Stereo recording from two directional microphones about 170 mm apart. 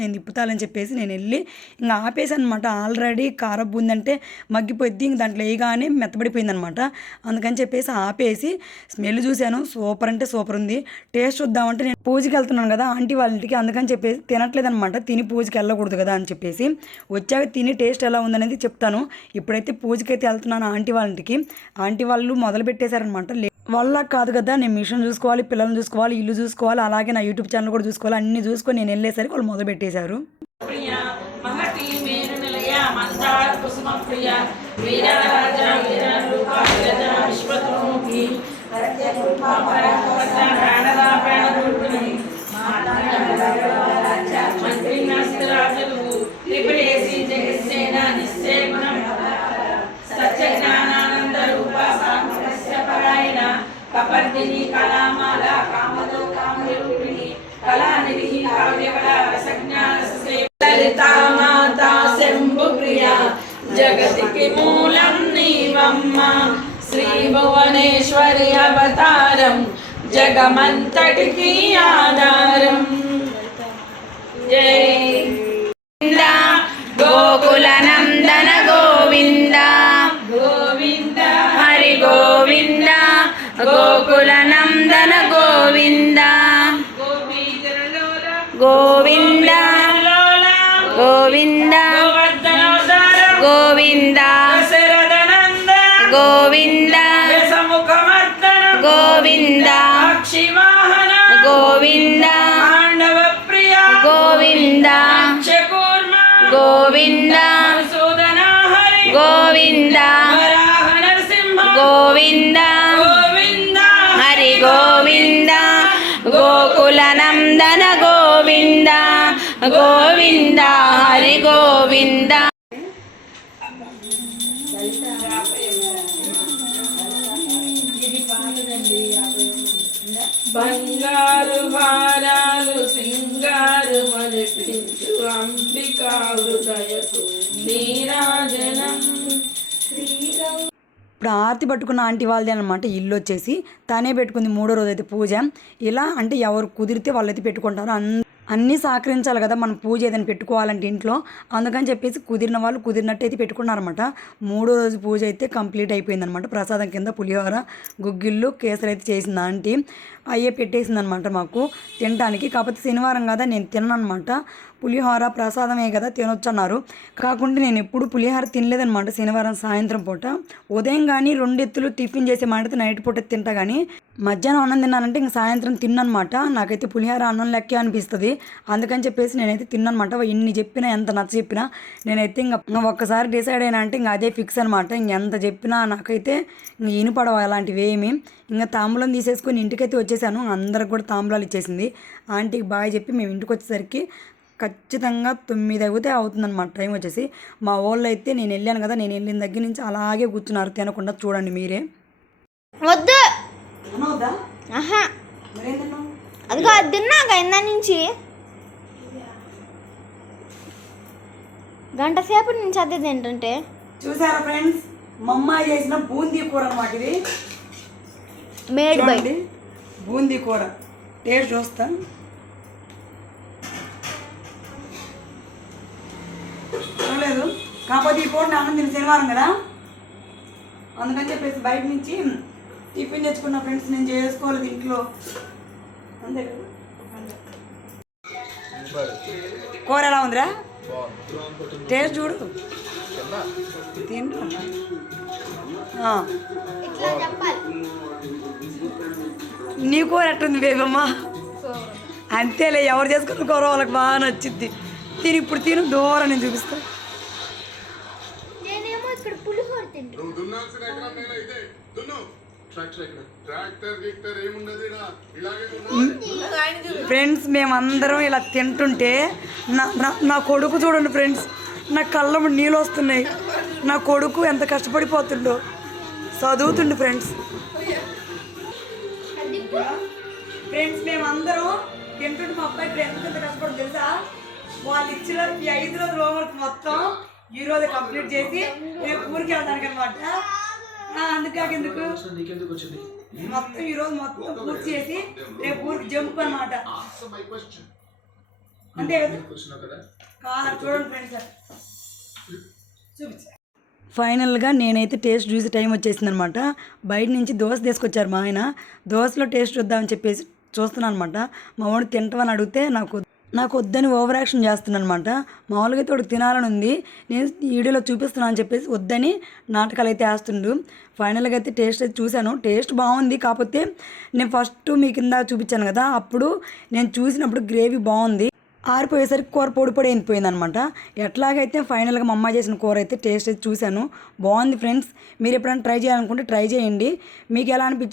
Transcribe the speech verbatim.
నేను తిప్పుతాలని చెప్పేసి నేను వెళ్ళి ఇంకా ఆపేసి అనమాట. ఆల్రెడీ కారం బూందంటే మగ్గిపోద్ది, ఇంక దాంట్లో వేయగానే మెత్తబడిపోయింది అనమాట. అందుకని చెప్పేసి ఆపేసి స్మెల్ చూశాను, సూపర్ అంటే సూపర్ ఉంది. టేస్ట్ చూద్దామంటే నేను పూజకి వెళ్తున్నాను కదా ఆంటీ వాళ్ళ ఇంటికి, అందుకని చెప్పేసి తినట్లేదనమాట. తిని పూజకి వెళ్ళకూడదు కదా అని చెప్పేసి వచ్చాక తిని టేస్ట్ ఎలా ఉందనేది చెప్తాను. ఇప్పుడైతే పూజకి అయితే వెళ్తున్నాను ఆంటీ వాళ్ళ ఇంటికి. ఆంటీ వాళ్ళు మొదలు పెట్టేశారనమాట. వాళ్ళ కాదు కదా, నేను మిషన్ చూసుకోవాలి, పిల్లల్ని చూసుకోవాలి, ఇల్లు చూసుకోవాలి, అలాగే నా యూట్యూబ్ ఛానల్ కూడా చూసుకోవాలి. అన్ని చూసుకొని నేను వెళ్ళేసరికి వాళ్ళు మొదలు పెట్టేశారు. కపర్దిని కళామాల కామదో కామరూపిణి కళానిధి కావ్యకళ రసజ్ఞానసే లలితా మాతా శంభు ప్రియ జగతికి మూలం నీవమ్మ శ్రీ భువనేశ్వరి అవతారం జగమంతటికి ఆధారం. జై గోకుల నందన గోవింద గోవింద హరి గోవింద గోకుల నందన గోవింద గోవింద గోవింద గోవింద గోవింద గోవింద గోవింద గోవింద గోవింద గోవింద గోవింద హరి గోవింద గోకుల నందన గోవింద గోవింద హరి గోవింద. బంగారు భారాలు సింగారు మరిపించు అంబికా హృదయకు నీరాజనం. ఇప్పుడు ఆరతి పట్టుకున్న ఆంటీ వాళ్ళది అనమాట ఇల్లు వచ్చేసి, తానే పెట్టుకుంది మూడో రోజు అయితే పూజ. ఇలా అంటే ఎవరు కుదిరితే వాళ్ళైతే పెట్టుకుంటారు. అన్ అన్నీ సహకరించాలి కదా మనం పూజ ఏదైనా పెట్టుకోవాలంటే ఇంట్లో, అందుకని చెప్పేసి కుదిరిన వాళ్ళు కుదిరినట్టు అయితే పెట్టుకున్నారనమాట. మూడో రోజు పూజ అయితే కంప్లీట్ అయిపోయిందనమాట. ప్రసాదం కింద పులిహోర గుగ్గిళ్ళు కేసరి అయితే చేసింది ఆంటీ, అయ్యే పెట్టేసిందనమాట మాకు తినడానికి. కాకపోతే శనివారం కదా నేను తిననమాట, పులిహోర ప్రసాదమే కదా తినొచ్చు అన్నారు. కాకుండా నేను ఎప్పుడు పులిహోర తినలేదనమాట శనివారం సాయంత్రం పూట. ఉదయం కానీ రెండు ఎత్తులు టిఫిన్ చేసే మాట నైట్ పూట తింటా, కానీ మధ్యాహ్నం అన్నం తిన్నానంటే ఇంక సాయంత్రం తిన్నమాట. నాకైతే పులిహోర అన్నం లెక్కే అనిపిస్తుంది, అందుకని చెప్పేసి నేనైతే తిన్నమాట. ఇన్ని చెప్పినా ఎంత నచ్చ చెప్పినా నేనైతే ఇంకా ఒక్కసారి డిసైడ్ అయినా అంటే ఇంకా అదే ఫిక్స్ అనమాట. ఇంకెంత చెప్పినా నాకైతే ఇంక ఇనుపడవు అలాంటివి ఏమి. ఇంకా తాంబూలం తీసేసుకొని ఇంటికైతే వచ్చేసాను. అందరికి కూడా తాంబూలాలు ఇచ్చేసింది. ఆంటీకి బాగా చెప్పి మేము ఇంటికి వచ్చేసరికి ఖచ్చితంగా తొమ్మిది అయితే అవుతుందన్నమాట టైం వచ్చేసి. మా వాళ్ళు అయితే నేను వెళ్ళాను కదా, నేను వెళ్ళిన దగ్గర నుంచి అలాగే కూర్చున్నారు తినకుండా. చూడండి మీరే. వద్దు అదిగో అది తిన్నాక ఇందా నుంచి గంట సేపటి నుంచి అదే ఏంటంటే చూసారా ఫ్రెండ్స్, మా అమ్మ చేసిన బూందీ కూర అన్నమాట ఇది. మేడ్ బై బూందీ కూర టేస్ట్ చూస్తా. చూడలేదు కాకపోతే ఈ పూట అన్నం తిని శనివారం కదా, అందుకని చెప్పేసి బయట నుంచి టిఫిన్ తెచ్చుకున్న ఫ్రెండ్స్. నేను చేసుకోలేదు ఇంట్లో, అంతే కదా. కూర ఎలా ఉందిరా? టేస్ట్ చూడు, తింటా. నీ కూర ఎట్టుంది బేబమ్మ? అంతేలే, ఎవరు చేసుకున్న కూర వాళ్ళకి బాగా నచ్చింది. తిని ఇప్పుడు తిను, దూరం నేను చూపిస్తా. ఫ్రెండ్స్ మేమందరం ఇలా తింటుంటే నా నా కొడుకు చూడండి ఫ్రెండ్స్, నా కళ్ళ నీళ్ళు వస్తున్నాయి. నా కొడుకు ఎంత కష్టపడిపోతుండో, చదువుతుండు ఫ్రెండ్స్. ఫ్రెండ్స్ మేమందరం తింటుంటే మా అబ్బాయి ఫ్రెండ్స్ ఎంత కష్టపడి తెలుసా? వాళ్ళు ఇచ్చిన ఈ ఐదు రోజుల హోంవర్క్ మొత్తం ఈ రోజు కంప్లీట్ చేసి మేము ఊరికి వెళ్తానికి అనమాట. అందుకెందుకు మొత్తం ఈ రోజు మొత్తం పూర్తి చేసి రేపు ఊరికి జంప్ అనమాట. అంతే కదా? కాదు చూడండి ఫ్రెండ్స్, చూపించా. ఫైనల్గా నేనైతే టేస్ట్ చూసి టైం వచ్చేసింది అనమాట. బయట నుంచి దోశ తీసుకొచ్చారు మా ఆయన. దోశలో టేస్ట్ చూద్దామని చెప్పేసి చూస్తున్నాను అనమాట. మా వాడు తింటామని అడిగితే నాకు నాకు వద్దని ఓవర్ యాక్షన్ చేస్తున్నాను అనమాట. మామూలుగా అయితే వాడికి తినాలని ఉంది, నేను వీడియోలో చూపిస్తున్నాను అని చెప్పేసి వద్దని నాటకాలు అయితే వేస్తుండు. ఫైనల్గా అయితే టేస్ట్ అయితే చూశాను, టేస్ట్ బాగుంది. కాకపోతే నేను ఫస్ట్ మీ కింద చూపించాను కదా, అప్పుడు నేను చూసినప్పుడు గ్రేవీ బాగుంది, ఆరిపోయేసరికి కూర పొడి పొడి అయిపోయింది అనమాట. ఎట్లాగైతే ఫైనల్గా మా అమ్మ చేసిన కూర అయితే టేస్ట్ అయితే చూశాను, బాగుంది ఫ్రెండ్స్. మీరు ఎప్పుడైనా ట్రై చేయాలనుకుంటే ట్రై చేయండి. మీకు ఎలా అనిపించింది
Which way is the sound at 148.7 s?
15° left (ahead or behind).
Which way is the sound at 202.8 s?
Centre (ahead or behind).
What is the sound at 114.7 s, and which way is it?
Music, centre (ahead or behind).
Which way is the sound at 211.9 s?
10° left (ahead or behind).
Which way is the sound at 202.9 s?
5° right (ahead or behind).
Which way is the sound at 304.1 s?
15° left (ahead or behind).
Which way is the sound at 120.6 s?
Centre (ahead or behind).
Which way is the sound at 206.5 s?
5° right (ahead or behind).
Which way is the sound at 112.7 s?
5° right (ahead or behind).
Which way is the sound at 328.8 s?
20° left (ahead or behind).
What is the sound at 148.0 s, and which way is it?
A woman's voice, 5° left (ahead or behind).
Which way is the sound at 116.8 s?
10° right (ahead or behind).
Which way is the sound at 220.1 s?
50° right (ahead or behind).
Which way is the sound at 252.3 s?
5° right (ahead or behind).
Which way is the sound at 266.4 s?
Centre (ahead or behind).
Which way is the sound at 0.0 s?
5° left (ahead or behind).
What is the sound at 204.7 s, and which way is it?
Babbling, 5° left (ahead or behind).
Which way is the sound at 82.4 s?
5° right (ahead or behind).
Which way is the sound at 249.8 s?
5° right (ahead or behind).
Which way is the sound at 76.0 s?
Centre (ahead or behind).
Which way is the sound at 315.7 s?
10° left (ahead or behind).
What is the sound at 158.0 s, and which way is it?
Speech, 15° left (ahead or behind).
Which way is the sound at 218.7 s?
10° right (ahead or behind).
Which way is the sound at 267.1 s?
10° right (ahead or behind).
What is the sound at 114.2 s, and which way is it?
Female singing, centre (ahead or behind).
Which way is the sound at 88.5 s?
15° right (ahead or behind).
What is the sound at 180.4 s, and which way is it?
A woman's voice, 15° left (ahead or behind).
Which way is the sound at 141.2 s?
20° left (ahead or behind).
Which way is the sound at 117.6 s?
10° right (ahead or behind).